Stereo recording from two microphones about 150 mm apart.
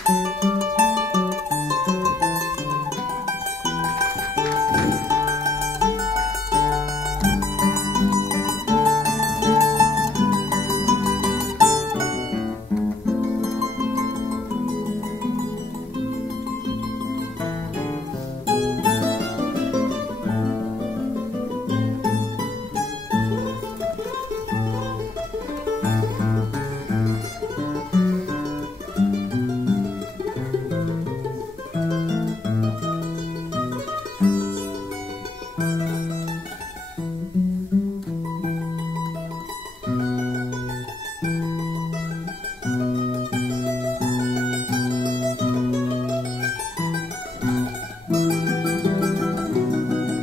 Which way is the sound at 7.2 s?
20° right (ahead or behind).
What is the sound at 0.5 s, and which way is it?
Music, 15° right (ahead or behind).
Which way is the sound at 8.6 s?
25° right (ahead or behind).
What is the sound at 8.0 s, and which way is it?
Music, 20° right (ahead or behind).